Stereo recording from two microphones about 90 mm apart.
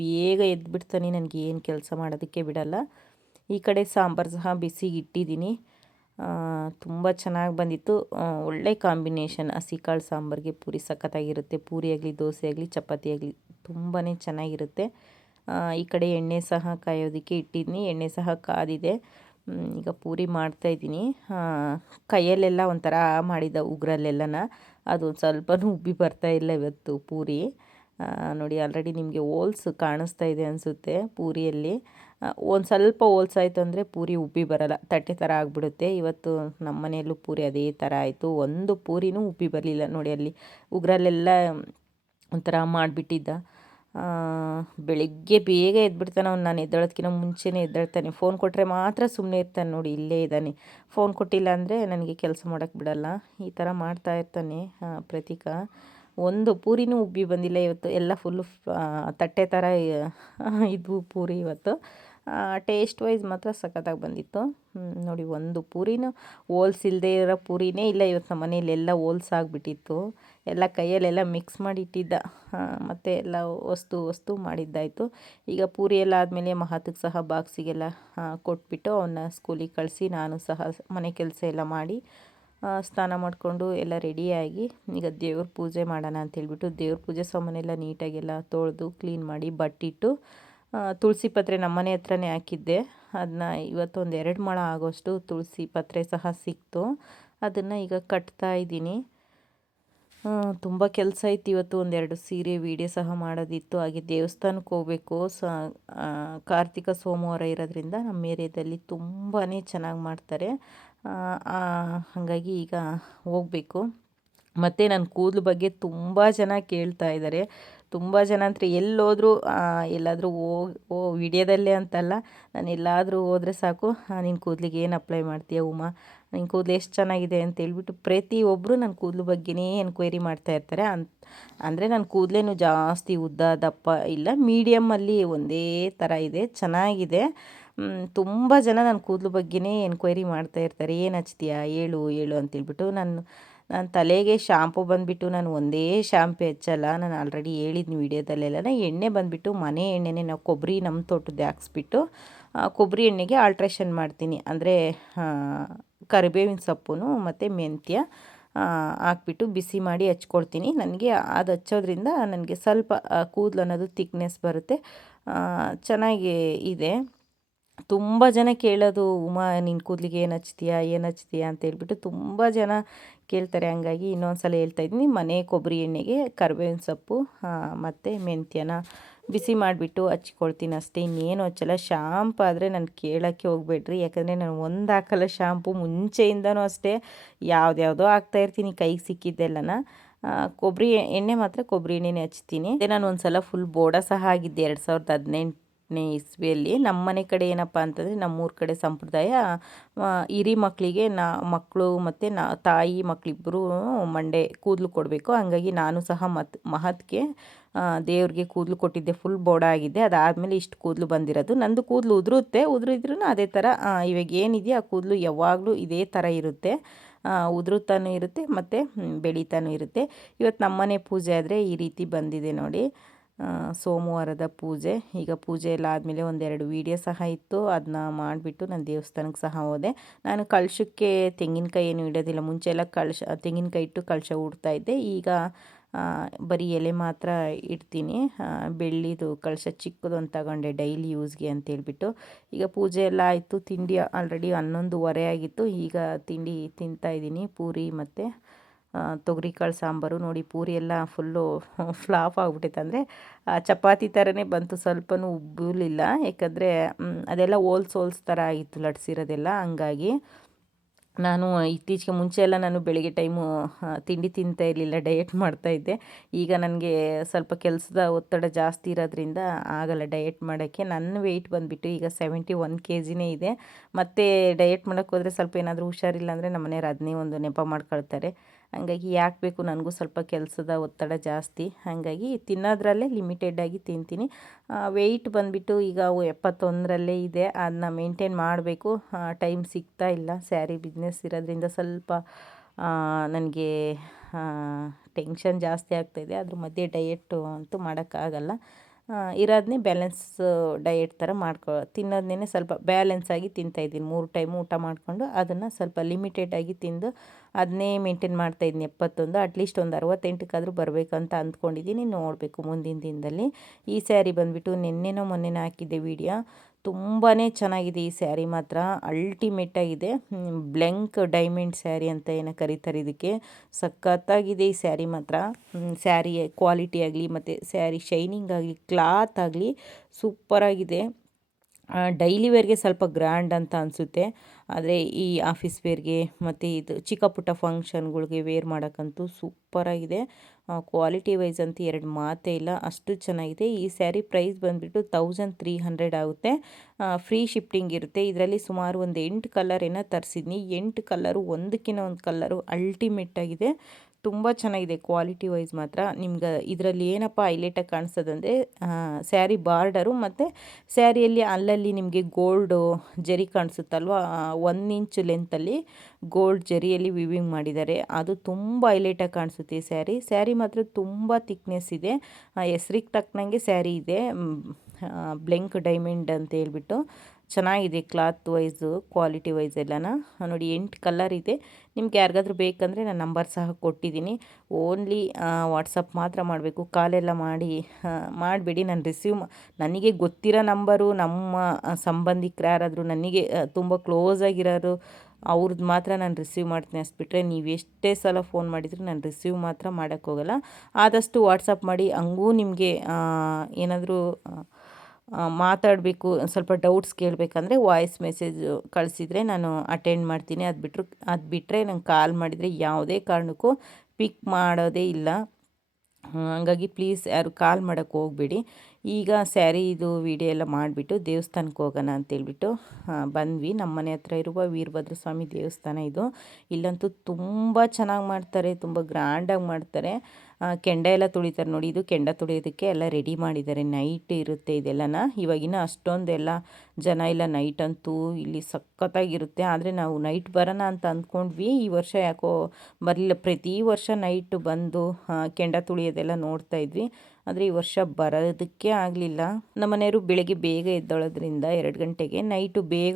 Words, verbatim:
ಬೇಗ ಎದ್ಬಿಡ್ತಾನೆ, ನನಗೆ ಏನು ಕೆಲಸ ಮಾಡೋದಕ್ಕೆ ಬಿಡಲ್ಲ. ಈ ಕಡೆ ಸಾಂಬಾರು ಸಹ ಬಿಸಿಗೆ ಇಟ್ಟಿದ್ದೀನಿ. ತುಂಬ ಚೆನ್ನಾಗಿ ಬಂದಿತ್ತು. ಒಳ್ಳೆ ಕಾಂಬಿನೇಷನ್ ಹಸಿ ಕಾಳು ಸಾಂಬಾರಿಗೆ ಪೂರಿ ಸಖತ್ತಾಗಿರುತ್ತೆ. ಪೂರಿ ಆಗಲಿ, ದೋಸೆ ಆಗಲಿ, ಚಪಾತಿ ಆಗಲಿ ತುಂಬಾ ಚೆನ್ನಾಗಿರುತ್ತೆ. ಈ ಕಡೆ ಎಣ್ಣೆ ಸಹ ಕಾಯೋದಕ್ಕೆ ಇಟ್ಟಿದ್ದೀನಿ. ಎಣ್ಣೆ ಸಹ ಕಾದಿದೆ. ಈಗ ಪೂರಿ ಮಾಡ್ತಾಯಿದ್ದೀನಿ. ಕೈಯಲ್ಲೆಲ್ಲ ಒಂಥರ ಮಾಡಿದ ಉಗುರಲ್ಲೆಲ್ಲನ ಅದು ಸ್ವಲ್ಪನೂ ಉಬ್ಬಿ ಬರ್ತಾಯಿಲ್ಲ ಇವತ್ತು ಪೂರಿ. ನೋಡಿ ಆಲ್ರೆಡಿ ನಿಮಗೆ ಹೋಲ್ಸ್ ಕಾಣಿಸ್ತಾ ಇದೆ ಅನಿಸುತ್ತೆ ಪೂರಿಯಲ್ಲಿ. ಒಂದು ಸ್ವಲ್ಪ ಹೋಲ್ಸ್ ಆಯಿತು ಅಂದರೆ ಪೂರಿ ಉಬ್ಬಿ ಬರಲ್ಲ, ತಟ್ಟೆ ಥರ ಆಗಿಬಿಡುತ್ತೆ. ಇವತ್ತು ನಮ್ಮ ಮನೆಯಲ್ಲೂ ಪೂರಿ ಅದೇ ಥರ ಆಯಿತು. ಒಂದು ಪೂರಿನೂ ಉಬ್ಬಿ ಬರಲಿಲ್ಲ ನೋಡಿ. ಅಲ್ಲಿ ಉಗುರಲ್ಲೆಲ್ಲ ಒಂಥರ ಮಾಡಿಬಿಟ್ಟಿದ್ದ. ಬೆಳಿಗ್ಗೆ ಬೇಗ ಎದ್ಬಿಡ್ತಾನೆ ಅವ್ನು. ನಾನು ಎದ್ದೇಳೋದಕ್ಕಿಂತ ಮುಂಚೆನೇ ಎದ್ದೇಳ್ತಾನೆ. ಫೋನ್ ಕೊಟ್ಟರೆ ಮಾತ್ರ ಸುಮ್ಮನೆ ಇರ್ತಾನೆ ನೋಡಿ, ಇಲ್ಲೇ ಇದ್ದಾನೆ. ಫೋನ್ ಕೊಟ್ಟಿಲ್ಲ ಅಂದರೆ ನನಗೆ ಕೆಲಸ ಮಾಡೋಕ್ಕೆ ಬಿಡಲ್ಲ. ಈ ಥರ ಮಾಡ್ತಾ ಇರ್ತಾನೆ ಪ್ರತೀಕ. ಒಂದು ಪೂರಿನೂ ಉಬ್ಬಿ ಬಂದಿಲ್ಲ ಇವತ್ತು. ಎಲ್ಲ ಫುಲ್ಲು ತಟ್ಟೆ ಥರ ಇದ್ವು ಪೂರಿ ಇವತ್ತು. ಟೇಸ್ಟ್ ವೈಸ್ ಮಾತ್ರ ಸಖತ್ತಾಗಿ ಬಂದಿತ್ತು ನೋಡಿ. ಒಂದು ಪೂರಿನೂ ಹೋಲ್ಸ್ ಇಲ್ಲದೆ ಇರೋ ಪೂರಿನೇ ಇಲ್ಲ ಇವತ್ತು ನಮ್ಮ ಮನೇಲಿ. ಎಲ್ಲ ಹೋಲ್ಸ್ ಆಗಿಬಿಟ್ಟಿತ್ತು. ಎಲ್ಲ ಕೈಯಲ್ಲೆಲ್ಲ ಮಿಕ್ಸ್ ಮಾಡಿ ಇಟ್ಟಿದ್ದ, ಮತ್ತು ಎಲ್ಲ ವಸ್ತು ವಸ್ತು ಮಾಡಿದ್ದಾಯಿತು. ಈಗ ಪೂರಿ ಎಲ್ಲ ಆದಮೇಲೆ ಮಹತ್ಗೆ ಸಹ ಬಾಕ್ಸಿಗೆಲ್ಲ ಕೊಟ್ಬಿಟ್ಟು ಅವನ್ನ ಸ್ಕೂಲಿಗೆ ಕಳಿಸಿ ನಾನು ಸಹ ಮನೆ ಕೆಲಸ ಎಲ್ಲ ಮಾಡಿ ಸ್ನಾನ ಮಾಡಿಕೊಂಡು ಎಲ್ಲ ರೆಡಿಯಾಗಿ ಈಗ ದೇವ್ರ ಪೂಜೆ ಮಾಡೋಣ ಅಂತೇಳ್ಬಿಟ್ಟು ದೇವ್ರ ಪೂಜೆ ಸಾಮಾನೆಲ್ಲ ನೀಟಾಗೆಲ್ಲ ತೊಳೆದು ಕ್ಲೀನ್ ಮಾಡಿ ಬಟ್ಟಿಟ್ಟು ತುಳಸಿ ಪತ್ರೆ ನಮ್ಮ ಮನೆ ಹತ್ರನೇ ಹಾಕಿದ್ದೆ. ಅದನ್ನ ಇವತ್ತೊಂದು ಎರಡು ಮೊಳ ಆಗೋಷ್ಟು ತುಳಸಿ ಪತ್ರೆ ಸಹ ಸಿಕ್ತು. ಅದನ್ನು ಈಗ ಕಟ್ತಾ ಇದ್ದೀನಿ. ತುಂಬ ಕೆಲಸ ಇತ್ತು ಇವತ್ತು. ಒಂದೆರಡು ಸೀರೆ ವೀಡಿಯೋ ಸಹ ಮಾಡೋದಿತ್ತು. ಹಾಗೆ ದೇವಸ್ಥಾನಕ್ಕೆ ಹೋಗಬೇಕು. ಸ ಕಾರ್ತಿಕ ಸೋಮವಾರ ಇರೋದ್ರಿಂದ ನಮ್ಮ ಏರಿಯಾದಲ್ಲಿ ತುಂಬಾ ಚೆನ್ನಾಗಿ ಮಾಡ್ತಾರೆ. ಹಾಗಾಗಿ ಈಗ ಹೋಗಬೇಕು. ಮತ್ತು ನನ್ನ ಕೂದಲು ಬಗ್ಗೆ ತುಂಬ ಜನ ಕೇಳ್ತಾ ಇದ್ದಾರೆ. ತುಂಬ ಜನ ಅಂದರೆ ಎಲ್ಲೋದ್ರೂ ಎಲ್ಲಾದರೂ ಹೋಗಿ ಓ ವಿಡಿಯೋದಲ್ಲೇ ಅಂತಲ್ಲ, ನಾನು ಎಲ್ಲಾದರೂ ಹೋದರೆ ಸಾಕು, ನಿನ್ನ ಕೂದಲಿಗೆ ಏನು ಅಪ್ಲೈ ಮಾಡ್ತೀಯ ಉಮಾ, ನಿನ್ನ ಕೂದಲು ಎಷ್ಟು ಚೆನ್ನಾಗಿದೆ ಅಂತೇಳ್ಬಿಟ್ಟು ಪ್ರತಿಯೊಬ್ಬರು ನನ್ನ ಕೂದಲು ಬಗ್ಗೆನೇ ಎನ್ಕ್ವೈರಿ ಮಾಡ್ತಾ ಇರ್ತಾರೆ. ಅನ್ ಅಂದರೆ ನನ್ನ ಕೂದಲೇನು ಜಾಸ್ತಿ ಉದ್ದ ದಪ್ಪ ಇಲ್ಲ, ಮೀಡಿಯಮ್ಮಲ್ಲಿ ಒಂದೇ ಥರ ಇದೆ, ಚೆನ್ನಾಗಿದೆ. ತುಂಬ ಜನ ನನ್ನ ಕೂದಲು ಬಗ್ಗೆನೇ ಎನ್ಕ್ವೈರಿ ಮಾಡ್ತಾ ಇರ್ತಾರೆ. ಏನು ಹಚ್ತೀಯಾ ಹೇಳು ಹೇಳು ಅಂತೇಳ್ಬಿಟ್ಟು. ನಾನು ನಾನು ತಲೆಗೆ ಶಾಂಪು ಬಂದುಬಿಟ್ಟು ನಾನು ಒಂದೇ ಶಾಂಪು ಹಚ್ಚಲ್ಲ. ನಾನು ಆಲ್ರೆಡಿ ಹೇಳಿದ್ನಿ ವಿಡಿಯೋದಲ್ಲೆಲ್ಲ. ಎಣ್ಣೆ ಬಂದುಬಿಟ್ಟು ಮನೆ ಎಣ್ಣೆನೇ, ನಾವು ಕೊಬ್ಬರಿ ನಮ್ಮ ತೋಟದ ಹಾಕ್ಸ್ಬಿಟ್ಟು ಕೊಬ್ಬರಿ ಎಣ್ಣೆಗೆ ಆಲ್ಟ್ರೇಷನ್ ಮಾಡ್ತೀನಿ. ಅಂದರೆ ಕರಿಬೇವಿನ ಸೊಪ್ಪು ಮತ್ತು ಮೆಂತ್ಯ ಹಾಕ್ಬಿಟ್ಟು ಬಿಸಿ ಮಾಡಿ ಹಚ್ಕೊಳ್ತೀನಿ. ನನಗೆ ಅದು ಹಚ್ಚೋದ್ರಿಂದ ನನಗೆ ಸ್ವಲ್ಪ ಕೂದಲು ಅನ್ನೋದು ತಿಕ್ನೆಸ್ ಬರುತ್ತೆ, ಚೆನ್ನಾಗಿ ಇದೆ. ತುಂಬ ಜನ ಕೇಳೋದು ಉಮಾ ನಿನ್ನ ಕೂದಲಿಗೆ ಏನು ಹಚ್ತೀಯಾ ಏನು ಹಚ್ತೀಯಾ ಅಂತೇಳ್ಬಿಟ್ಟು ತುಂಬ ಜನ ಕೇಳ್ತಾರೆ. ಹಂಗಾಗಿ ಇನ್ನೊಂದು ಸಲ ಹೇಳ್ತಾಯಿದ್ದೀನಿ, ಮನೆ ಕೊಬ್ಬರಿ ಎಣ್ಣೆಗೆ ಕರಿಬೇವಿನ ಸೊಪ್ಪು ಮತ್ತು ಮೆಂತ್ಯನ ಬಿಸಿ ಮಾಡಿಬಿಟ್ಟು ಹಚ್ಕೊಳ್ತೀನಿ ಅಷ್ಟೇ, ಇನ್ನೇನು ಹಚ್ಚಲ್ಲ. ಶಾಂಪು ಆದರೆ ನಾನು ಕೇಳೋಕ್ಕೆ ಹೋಗಬೇಡ್ರಿ, ಯಾಕಂದರೆ ನಾನು ಒಂದು ಹಾಕಲ್ಲ ಶಾಂಪು. ಮುಂಚೆಯಿಂದನೂ ಅಷ್ಟೇ ಯಾವುದ್ಯಾವುದೋ ಹಾಕ್ತಾಯಿರ್ತೀನಿ ಕೈಗೆ ಸಿಕ್ಕಿದ್ದೆಲ್ಲನ. ಕೊಬ್ಬರಿ ಎಣ್ಣೆ ಮಾತ್ರ ಕೊಬ್ಬರಿ ಎಣ್ಣೆನೇ ಹಚ್ತೀನಿ. ನಾನು ಒಂದು ಸಲ ಫುಲ್ ಬೋಡ ಸಹ ಆಗಿದ್ದೆ ಎರಡು ಸಾವಿರದ ಹದಿನೆಂಟು ನೇ ಇಸ್ವಿಯಲ್ಲಿ. ನಮ್ಮ ಮನೆ ಕಡೆ ಏನಪ್ಪ ಅಂತಂದರೆ, ನಮ್ಮೂರ ಕಡೆ ಸಂಪ್ರದಾಯ ಹಿರಿ ಮಕ್ಕಳಿಗೆ ನಾ ಮಕ್ಕಳು ಮತ್ತು ನಾ ತಾಯಿ ಮಕ್ಕಳಿಬ್ಬರು ಮಂಡೆ ಕೂದಲು ಕೊಡಬೇಕು. ಹಂಗಾಗಿ ನಾನು ಸಹ ಮತ್ ಮಹತ್ಗೆ ದೇವ್ರಿಗೆ ಕೂದಲು ಕೊಟ್ಟಿದ್ದೆ. ಫುಲ್ ಬೋಡ ಆಗಿದ್ದೆ. ಅದಾದಮೇಲೆ ಇಷ್ಟು ಕೂದಲು ಬಂದಿರೋದು. ನಂದು ಕೂದಲು ಉದುರುತ್ತೆ, ಉದುರಿದ್ರೂ ಅದೇ ಥರ ಇವಾಗ ಏನಿದೆಯೋ ಆ ಕೂದಲು ಯಾವಾಗಲೂ ಇದೇ ಥರ ಇರುತ್ತೆ, ಉದುರುತ್ತಾನೂ ಇರುತ್ತೆ ಮತ್ತು ಬೆಳೀತಾನೂ ಇರುತ್ತೆ. ಇವತ್ತು ನಮ್ಮನೆ ಪೂಜೆ ಆದರೆ ಈ ರೀತಿ ಬಂದಿದೆ ನೋಡಿ, ಸೋಮವಾರದ ಪೂಜೆ. ಈಗ ಪೂಜೆ ಎಲ್ಲ ಆದಮೇಲೆ ಒಂದೆರಡು ವೀಡಿಯೋ ಸಹ ಇತ್ತು, ಅದನ್ನ ಮಾಡಿಬಿಟ್ಟು ನಾನು ದೇವಸ್ಥಾನಕ್ಕೆ ಸಹ ಹೋದೆ. ನಾನು ಕಳಶಕ್ಕೆ ತೆಂಗಿನಕಾಯಿ ಏನು ಇಡೋದಿಲ್ಲ. ಮುಂಚೆ ಎಲ್ಲ ಕಳಶ ತೆಂಗಿನಕಾಯಿ ಇಟ್ಟು ಕಳಶ ಉಡ್ತಾಯಿದ್ದೆ. ಈಗ ಬರೀ ಎಲೆ ಮಾತ್ರ ಇಡ್ತೀನಿ. ಬೆಳ್ಳಿದು ಕಳಶ ಚಿಕ್ಕದು ಅಂತ ತಗೊಂಡೆ ಡೈಲಿ ಯೂಸ್ಗೆ ಅಂತೇಳ್ಬಿಟ್ಟು. ಈಗ ಪೂಜೆ ಎಲ್ಲ ಆಯಿತು. ತಿಂಡಿ ಆಲ್ರೆಡಿ ಹನ್ನೊಂದುವರೆ ಆಗಿತ್ತು. ಈಗ ತಿಂಡಿ ತಿಂತಾಯಿದ್ದೀನಿ, ಪೂರಿ ಮತ್ತು ತೊಗರಿಕಾಳು ಸಾಂಬಾರು. ನೋಡಿ ಪೂರಿ ಎಲ್ಲ ಫುಲ್ಲು ಫ್ಲಾಪ್ ಆಗಿಬಿಟ್ಟೈತೆ, ಅಂದರೆ ಚಪಾತಿ ಥರನೇ ಬಂತು, ಸ್ವಲ್ಪನೂ ಉಬ್ಬಲಿಲ್ಲ. ಯಾಕಂದರೆ ಅದೆಲ್ಲ ಓಲ್ಸ್ ಓಲ್ಸ್ ಥರ ಆಗಿತ್ತು ಲಟ್ಸಿರೋದೆಲ್ಲ. ಹಂಗಾಗಿ ನಾನು ಇತ್ತೀಚೆಗೆ ಮುಂಚೆ ಎಲ್ಲ ನಾನು ಬೆಳಿಗ್ಗೆ ಟೈಮು ತಿಂಡಿ ತಿಂತಾ ಇರಲಿಲ್ಲ, ಡಯಟ್ ಮಾಡ್ತಾಯಿದ್ದೆ. ಈಗ ನನಗೆ ಸ್ವಲ್ಪ ಕೆಲಸದ ಒತ್ತಡ ಜಾಸ್ತಿ ಇರೋದ್ರಿಂದ ಆಗಲ್ಲ ಡಯಟ್ ಮಾಡೋಕ್ಕೆ. ನನ್ನ ವೆಯ್ಟ್ ಬಂದುಬಿಟ್ಟು ಈಗ ಸೆವೆಂಟಿ ಒನ್ ಕೆ ಜಿನೇ ಇದೆ. ಮತ್ತು ಡಯಟ್ ಮಾಡೋಕ್ಕೆ ಹೋದರೆ ಸ್ವಲ್ಪ ಏನಾದರೂ ಹುಷಾರಿಲ್ಲ ಅಂದರೆ ನಮ್ಮ ಮನೆಯವ್ರು ಅದನ್ನೇ ಒಂದು ನೆಪ ಮಾಡ್ಕೊಳ್ತಾರೆ. ಹಾಗಾಗಿ ಯಾಕೆ ಬೇಕು, ನನಗೂ ಸ್ವಲ್ಪ ಕೆಲಸದ ಒತ್ತಡ ಜಾಸ್ತಿ. ಹಾಗಾಗಿ ತಿನ್ನೋದ್ರಲ್ಲೇ ಲಿಮಿಟೆಡಾಗಿ ತಿಂತೀನಿ. ವೆಯ್ಟ್ ಬಂದುಬಿಟ್ಟು ಈಗ ಎಪ್ಪತ್ತೊಂದರಲ್ಲೇ ಇದೆ. ಅದನ್ನ ಮೇಂಟೈನ್ ಮಾಡಬೇಕು, ಟೈಮ್ ಸಿಗ್ತಾ ಇಲ್ಲ. ಸ್ಯಾರಿ ಬಿಸ್ನೆಸ್ ಇರೋದ್ರಿಂದ ಸ್ವಲ್ಪ ನನಗೆ ಟೆನ್ಷನ್ ಜಾಸ್ತಿ ಆಗ್ತಾಯಿದೆ. ಅದ್ರ ಮಧ್ಯೆ ಡಯೆಟ್ಟು ಅಂತೂ ಮಾಡೋಕ್ಕಾಗಲ್ಲ. ಇರೋದನ್ನೇ ಬ್ಯಾಲೆನ್ಸ್ ಡಯೆಟ್ ಥರ ಮಾಡ್ಕೊ ತಿನ್ನೋದನ್ನೇ ಸ್ವಲ್ಪ ಬ್ಯಾಲೆನ್ಸಾಗಿ ತಿಂತಾಯಿದ್ದೀನಿ. ಮೂರು ಟೈಮು ಊಟ ಮಾಡಿಕೊಂಡು ಅದನ್ನು ಸ್ವಲ್ಪ ಲಿಮಿಟೆಡಾಗಿ ತಿಂದು ಅದನ್ನೇ ಮೇಂಟೈನ್ ಮಾಡ್ತಾಯಿದ್ದೀನಿ. ಎಪ್ಪತ್ತೊಂದು ಅಟ್ಲೀಸ್ಟ್ ಒಂದು ಅರವತ್ತೆಂಟಕ್ಕಾದರೂ ಬರಬೇಕಂತ ಅಂದ್ಕೊಂಡಿದ್ದೀನಿ. ನೋಡಬೇಕು ಮುಂದಿನ ದಿನದಲ್ಲಿ. ಈ ಸ್ಯಾರಿ ಬಂದುಬಿಟ್ಟು ನಿನ್ನೆನೋ ಮೊನ್ನೆನೋ ಹಾಕಿದ್ದೆ ವಿಡಿಯೋ. ತುಂಬಾ ಚೆನ್ನಾಗಿದೆ ಈ ಸ್ಯಾರಿ ಮಾತ್ರ, ಅಲ್ಟಿಮೇಟಾಗಿದೆ. ಬ್ಲ್ಯಾಂಕ್ ಡೈಮಂಡ್ ಸ್ಯಾರಿ ಅಂತ ಏನೋ ಕರೀತಾರೆ ಇದಕ್ಕೆ. ಸಖತ್ತಾಗಿದೆ ಈ ಸ್ಯಾರಿ ಮಾತ್ರ. ಸ್ಯಾರಿ ಕ್ವಾಲಿಟಿ ಆಗಲಿ ಮತ್ತು ಸ್ಯಾರಿ ಶೈನಿಂಗ್ ಆಗಲಿ ಕ್ಲಾತ್ ಆಗಲಿ ಸೂಪರಾಗಿದೆ. ಡೈಲಿ ವೇರ್ಗೆ ಸ್ವಲ್ಪ ಗ್ರ್ಯಾಂಡ್ ಅಂತ ಅನಿಸುತ್ತೆ, ಆದರೆ ಈ ಆಫೀಸ್ ವೇರ್ಗೆ ಮತ್ತು ಇದು ಚಿಕ್ಕ ಪುಟ್ಟ ಫಂಕ್ಷನ್ಗಳಿಗೆ ವೇರ್ ಮಾಡೋಕ್ಕಂತೂ ಸೂಪರಾಗಿದೆ. ಕ್ವಾಲಿಟಿ ವೈಸ್ ಅಂತೂ ಎರಡು ಮಾತೇ ಇಲ್ಲ, ಅಷ್ಟು ಚೆನ್ನಾಗಿದೆ. ಈ ಸ್ಯಾರಿ ಪ್ರೈಸ್ ಬಂದುಬಿಟ್ಟು ತೌಸಂಡ್ ತ್ರೀ ಹಂಡ್ರೆಡ್ ಆಗುತ್ತೆ. ಫ್ರೀ ಶಿಫ್ಟಿಂಗ್ ಇರುತ್ತೆ. ಇದರಲ್ಲಿ ಸುಮಾರು ಒಂದು ಎಂಟು ಕಲರೇನ ತರಿಸಿದ್ನಿ. ಎಂಟು ಕಲರು ಒಂದಕ್ಕಿಂತ ಒಂದು ಕಲರು ಅಲ್ಟಿಮೇಟಾಗಿದೆ. ತುಂಬ ಚೆನ್ನಾಗಿದೆ ಕ್ವಾಲಿಟಿ ವೈಸ್ ಮಾತ್ರ. ನಿಮ್ಗೆ ಇದರಲ್ಲಿ ಏನಪ್ಪ ಹೈಲೈಟಾಗಿ ಕಾಣಿಸ್ತದಂದರೆ ಸ್ಯಾರಿ ಬಾರ್ಡರು ಮತ್ತು ಸ್ಯಾರಿಯಲ್ಲಿ ಅಲ್ಲಲ್ಲಿ ನಿಮಗೆ ಗೋಲ್ಡು ಜರಿ ಕಾಣಿಸುತ್ತಲ್ವ, ಒಂದು ಇಂಚ್ ಲೆಂತಲ್ಲಿ ಗೋಲ್ಡ್ ಜರಿಯಲ್ಲಿ ವಿವಿಂಗ್ ಮಾಡಿದ್ದಾರೆ. ಅದು ತುಂಬ ಹೈಲೈಟಾಗಿ ಕಾಣಿಸುತ್ತೆ ಈ ಸ್ಯಾರಿ. ಸ್ಯಾರಿ ಮಾತ್ರ ತುಂಬ ಥಿಕ್ನೆಸ್ ಇದೆ. ಹೆಸ್ರಿಗೆ ತಕ್ಕನಂಗೆ ಸ್ಯಾರಿ ಇದೆ. ಬ್ಲ್ಯಾಂಕ್ ಡೈಮಂಡ್ ಅಂತ ಹೇಳ್ಬಿಟ್ಟು ಚೆನ್ನಾಗಿದೆ ಕ್ಲಾತ್ ವೈಸು ಕ್ವಾಲಿಟಿ ವೈಸ್ ಎಲ್ಲನ. ನೋಡಿ ಎಂಟು ಕಲರ್ ಇದೆ. ನಿಮ್ಗೆ ಯಾರಿಗಾದ್ರೂ ಬೇಕಂದರೆ ನಾನು ನಂಬರ್ ಸಹ ಕೊಟ್ಟಿದ್ದೀನಿ. ಓನ್ಲಿ ವಾಟ್ಸಪ್ ಮಾತ್ರ ಮಾಡಬೇಕು, ಕಾಲೆಲ್ಲ ಮಾಡಿ ಮಾಡಬೇಡಿ. ನಾನು ರಿಸೀವ್ ನನಗೆ ಗೊತ್ತಿರೋ ನಂಬರು, ನಮ್ಮ ಸಂಬಂಧಿಕರು ಯಾರಾದರೂ ನನಗೆ ತುಂಬ ಕ್ಲೋಸಾಗಿರೋರು ಅವ್ರದ್ದು ಮಾತ್ರ ನಾನು ರಿಸೀವ್ ಮಾಡ್ತೀನಿ. ಅಷ್ಟುಬಿಟ್ರೆ ನೀವು ಎಷ್ಟೇ ಸಲ ಫೋನ್ ಮಾಡಿದರೂ ನಾನು ರಿಸೀವ್ ಮಾತ್ರ ಮಾಡೋಕ್ಕೋಗಲ್ಲ. ಆದಷ್ಟು ವಾಟ್ಸಪ್ ಮಾಡಿ. ಹಂಗೂ ನಿಮಗೆ ಏನಾದರೂ ಮಾತಾಡಬೇಕು, ಸ್ವಲ್ಪ ಡೌಟ್ಸ್ ಕೇಳಬೇಕಂದ್ರೆ ವಾಯ್ಸ್ ಮೆಸೇಜ್ ಕಳಿಸಿದರೆ ನಾನು ಅಟೆಂಡ್ ಮಾಡ್ತೀನಿ. ಅದು ಬಿಟ್ಟರು ಅದು ಬಿಟ್ಟರೆ ನಂಗೆ ಕಾಲ್ ಮಾಡಿದರೆ ಯಾವುದೇ ಕಾರಣಕ್ಕೂ ಪಿಕ್ ಮಾಡೋದೇ ಇಲ್ಲ. ಹಾಗಾಗಿ ಪ್ಲೀಸ್ ಯಾರು ಕಾಲ್ ಮಾಡೋಕ್ಕೆ ಹೋಗಬೇಡಿ. ಈಗ ಸ್ಯಾರಿ ಇದು ವಿಡಿಯೋ ಎಲ್ಲ ಮಾಡಿಬಿಟ್ಟು ದೇವಸ್ಥಾನಕ್ಕೆ ಹೋಗೋಣ ಅಂತೇಳ್ಬಿಟ್ಟು ಬಂದ್ವಿ. ನಮ್ಮ ಮನೆ ಹತ್ರ ಇರುವ ವೀರಭದ್ರ ಸ್ವಾಮಿ ದೇವಸ್ಥಾನ ಇದು. ಇಲ್ಲಂತೂ ತುಂಬ ಚೆನ್ನಾಗಿ ಮಾಡ್ತಾರೆ, ತುಂಬ ಗ್ರ್ಯಾಂಡಾಗಿ ಮಾಡ್ತಾರೆ. ಕೆಂಡ ಎಲ್ಲ ತುಳಿತಾರೆ ನೋಡಿ. ಇದು ಕೆಂಡ ತುಳಿಯೋದಕ್ಕೆ ಎಲ್ಲ ರೆಡಿ ಮಾಡಿದ್ದಾರೆ. ನೈಟ್ ಇರುತ್ತೆ ಇದೆಲ್ಲನ. ಇವಾಗಿನ ಅಷ್ಟೊಂದೆಲ್ಲ ಜನ ಇಲ್ಲ. ನೈಟ್ ಅಂತೂ ಇಲ್ಲಿ ಸಖತ್ತಾಗಿರುತ್ತೆ. ಆದರೆ ನಾವು ನೈಟ್ ಬರೋಣ ಅಂತ ಅಂದ್ಕೊಂಡ್ವಿ. ಈ ವರ್ಷ ಯಾಕೋ ಬರಲಿಲ್ಲ. ಪ್ರತಿ ವರ್ಷ ನೈಟ್ ಬಂದು ಕೆಂಡ ತುಳಿಯೋದೆಲ್ಲ ನೋಡ್ತಾ ಇದ್ವಿ. ಆದರೆ ಈ ವರ್ಷ ಬರೋದಕ್ಕೆ ಆಗಲಿಲ್ಲ. ನಮ್ಮ ಮನೆಯವರು ಬೆಳಗ್ಗೆ ಬೇಗ ಎದ್ದೊಳೋದ್ರಿಂದ ಎರಡು ಗಂಟೆಗೆ ನೈಟು ಬೇಗ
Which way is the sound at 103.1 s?
15° left (ahead or behind).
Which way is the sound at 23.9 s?
10° left (ahead or behind).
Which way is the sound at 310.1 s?
15° left (ahead or behind).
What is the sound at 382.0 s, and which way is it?
A woman's voice, 5° left (ahead or behind).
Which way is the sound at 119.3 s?
5° left (ahead or behind).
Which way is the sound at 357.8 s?
5° left (ahead or behind).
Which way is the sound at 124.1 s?
15° left (ahead or behind).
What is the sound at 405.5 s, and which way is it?
A woman's voice, 5° left (ahead or behind).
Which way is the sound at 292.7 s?
Centre (ahead or behind).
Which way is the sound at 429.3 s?
10° left (ahead or behind).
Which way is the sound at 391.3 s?
25° left (ahead or behind).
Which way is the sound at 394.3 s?
15° left (ahead or behind).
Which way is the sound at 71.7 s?
10° left (ahead or behind).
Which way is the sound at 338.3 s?
Centre (ahead or behind).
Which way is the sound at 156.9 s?
15° left (ahead or behind).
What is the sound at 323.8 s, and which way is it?
A woman's voice, 5° left (ahead or behind).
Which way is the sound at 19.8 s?
5° left (ahead or behind).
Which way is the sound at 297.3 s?
15° left (ahead or behind).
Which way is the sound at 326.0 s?
5° left (ahead or behind).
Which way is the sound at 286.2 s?
10° left (ahead or behind).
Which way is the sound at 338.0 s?
20° left (ahead or behind).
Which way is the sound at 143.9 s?
5° left (ahead or behind).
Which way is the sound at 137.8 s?
15° left (ahead or behind).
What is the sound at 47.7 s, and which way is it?
Speech, 15° left (ahead or behind).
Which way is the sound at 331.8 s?
15° left (ahead or behind).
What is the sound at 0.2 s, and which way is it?
A woman's voice, 10° left (ahead or behind).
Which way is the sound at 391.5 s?
5° left (ahead or behind).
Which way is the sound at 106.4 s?
5° left (ahead or behind).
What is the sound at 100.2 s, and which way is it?
Speech, 15° left (ahead or behind).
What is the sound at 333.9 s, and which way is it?
Speech, centre (ahead or behind).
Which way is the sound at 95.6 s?
10° left (ahead or behind).